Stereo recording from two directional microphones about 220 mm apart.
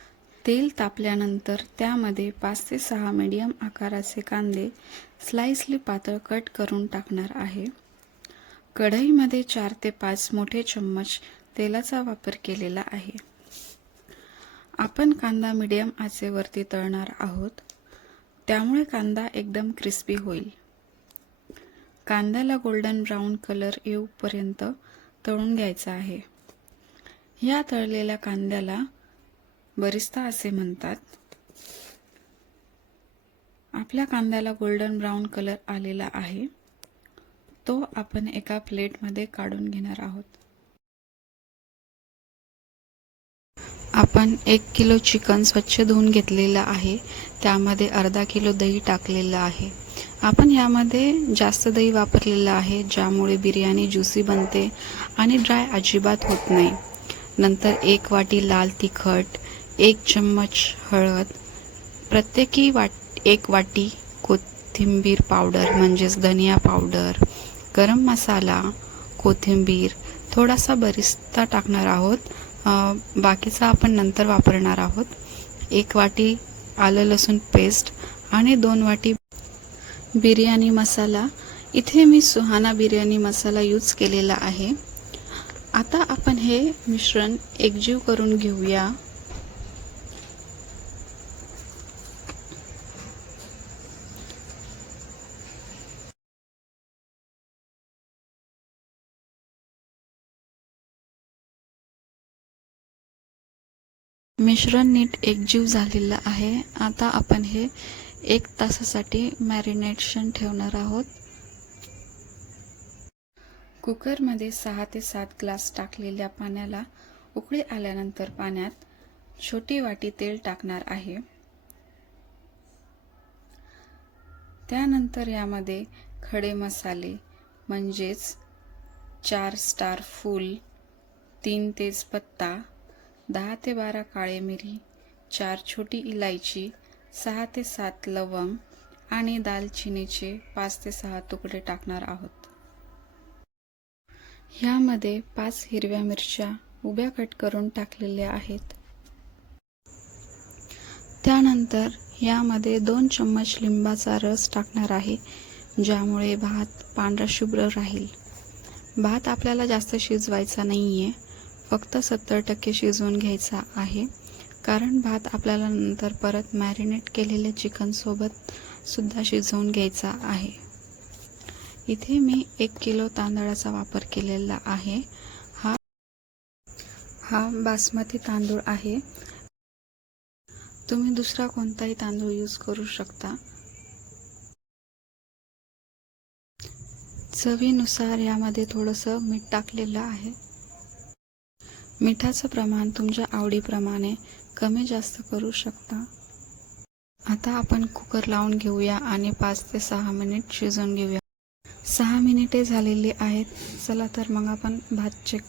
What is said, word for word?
तेल तापल्यानंतर त्यामध्ये पाच ते सहा मीडियम आकाराचे कांदे स्लाइसली पातळ कट करून टाकणार आहे. कढईमध्ये चार ते पाच मोठे चम्मच तेलाचा वापर केलेला आहे. आपण कांदा मीडियम आचेवरती तळणार आहोत, त्यामुळे कांदा एकदम क्रिस्पी होईल. कांद्याला गोल्डन ब्राऊन कलर येऊपर्यंत तळून घ्यायचा आहे. या तळलेल्या कांद्याला बरिस्ता असे म्हणतात. आपल्या कांद्याला गोल्डन ब्राऊन कलर आलेला आहे, तो आपण एका प्लेटमध्ये काढून घेणार आहोत. आपण एक किलो चिकन स्वच्छ धुवून घेतलेलं आहे. त्यामध्ये अर्धा किलो दही टाकलेलं आहे. आपण यामध्ये जास्त दही वापरलेलं आहे, ज्यामुळे बिर्याणी ज्युसी बनते आणि ड्राय अजिबात होत नाही. नंतर एक वाटी लाल तिखट, एक चम्मच हळद, प्रत्येकी वाट एक वाटी कोथिंबीर पावडर म्हणजेच धनिया पावडर, गरम मसाला, कोथिंबीर, थोडासा बरिस्ता टाकणार आहोत. बाकीचा आपण नंतर वापरणार आहोत. एक वाटी आलं लसूण पेस्ट आणि दोन वाटी बिर्याणी मसाला. इथे मी सुहाना बिर्याणी मसाला यूज केलेला आहे. आता आपण हे मिश्रण एकजीव करून घेऊया. मिश्रण नीट एकजीव झालेलं आहे. आता आपण हे एक तासासाठी मॅरिनेशन ठेवणार आहोत. कुकरमध्ये सहा ते सात ग्लास टाकलेल्या पाण्याला उकळी आल्यानंतर पाण्यात छोटी वाटी तेल टाकणार आहे. त्यानंतर यामध्ये खडे मसाले म्हणजेच चार स्टार फूल, तीन तेजपत्ता, दहा ते बारा काळे मिरी, चार छोटी इलायची, सहा ते सात लवंग आणि दालचिनीचे पाच ते सहा तुकडे टाकणार आहोत. ह्यामध्ये पाच हिरव्या मिरच्या उभ्या कट करून टाकलेल्या आहेत. त्यानंतर यामध्ये दोन चम्मच लिंबाचा रस टाकणार आहे, ज्यामुळे भात पांढरा शुभ्र राहील. भात आपल्याला जास्त शिजवायचा नाहीये, फक्त सत्तर टक्के शिजवून घ्यायचा आहे, कारण भात आपल्याला नंतर परत मॅरिनेट केलेल्या चिकन सोबत सुद्धा शिजवून घ्यायचा आहे. इथे मी एक किलो तांदळाचा वापर केलेला आहे. हा हा बासमती तांदूळ आहे. तुम्ही दुसरा कोणताही तांदूळ यूज करू शकता. चवीनुसार यामध्ये थोडंसं मीठ टाकलेलं आहे. मिठाचं प्रमाण तुमच्या आवडीप्रमाणे कमी जास्त करू शकता. आता आपण कुकर लावून घेऊया आणि पाच ते सहा मिनिट शिजवून घेऊया. सहा मिनिटे झालेली आहेत. चला तर मग आपण भात चेक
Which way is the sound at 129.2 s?
35° right (ahead or behind).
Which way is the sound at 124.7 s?
40° right (ahead or behind).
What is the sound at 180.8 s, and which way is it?
Speech, 35° right (ahead or behind).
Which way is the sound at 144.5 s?
40° right (ahead or behind).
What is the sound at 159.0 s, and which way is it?
Speech, 40° right (ahead or behind).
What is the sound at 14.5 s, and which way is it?
Speech, 35° right (ahead or behind).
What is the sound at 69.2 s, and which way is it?
Speech, 40° right (ahead or behind).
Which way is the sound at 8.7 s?
40° right (ahead or behind).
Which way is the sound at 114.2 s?
40° right (ahead or behind).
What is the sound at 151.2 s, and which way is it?
Speech, 35° right (ahead or behind).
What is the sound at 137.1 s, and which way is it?
Speech, 35° right (ahead or behind).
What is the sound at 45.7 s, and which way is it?
A woman's voice, 40° right (ahead or behind).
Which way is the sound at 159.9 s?
35° right (ahead or behind).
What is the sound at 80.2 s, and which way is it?
Speech, 35° right (ahead or behind).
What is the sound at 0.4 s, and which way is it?
Speech, 40° right (ahead or behind).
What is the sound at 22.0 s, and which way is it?
Speech, 35° right (ahead or behind).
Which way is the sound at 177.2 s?
35° right (ahead or behind).